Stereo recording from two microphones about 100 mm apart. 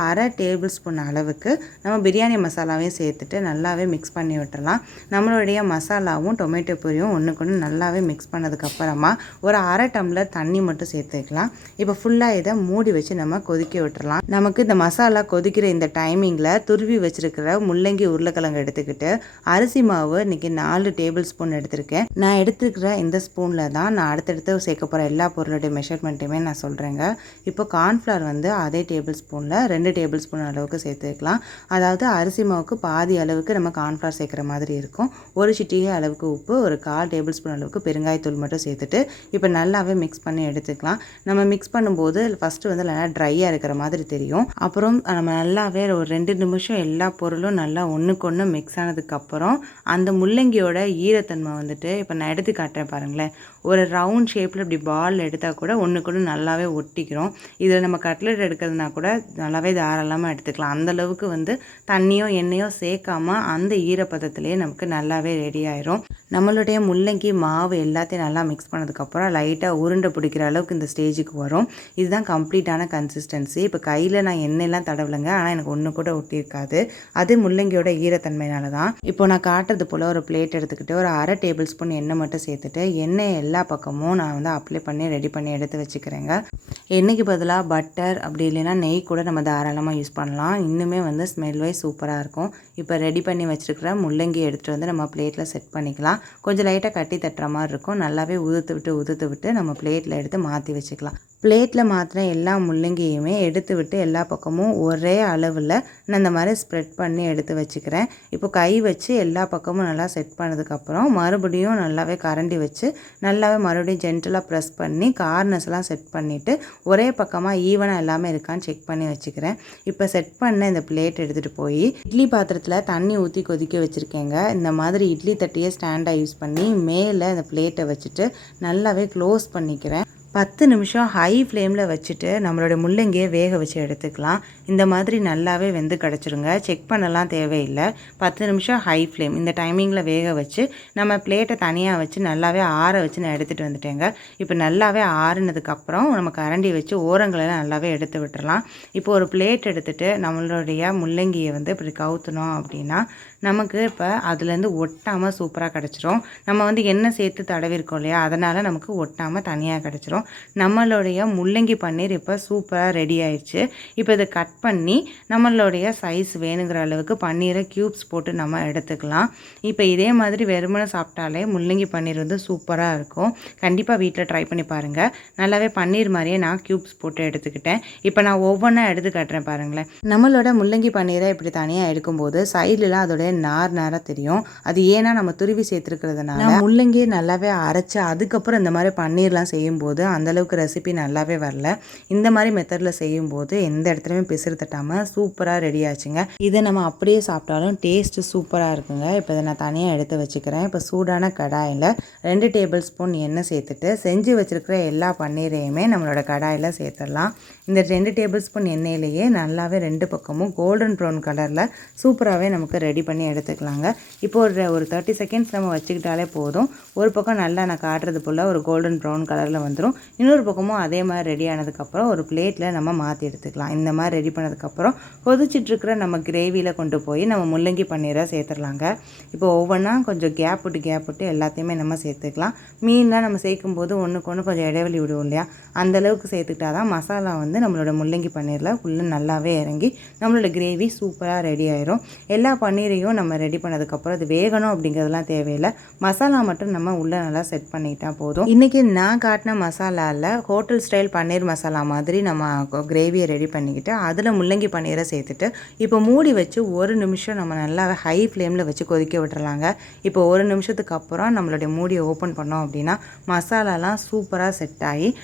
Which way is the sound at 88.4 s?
25° left (ahead or behind).